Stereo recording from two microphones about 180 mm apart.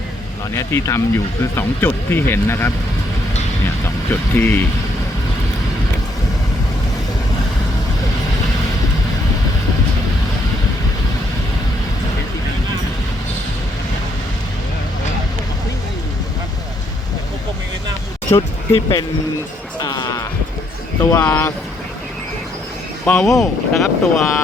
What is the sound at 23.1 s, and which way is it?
Speech, 5° left (ahead or behind).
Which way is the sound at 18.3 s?
25° left (ahead or behind).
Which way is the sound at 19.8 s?
20° left (ahead or behind).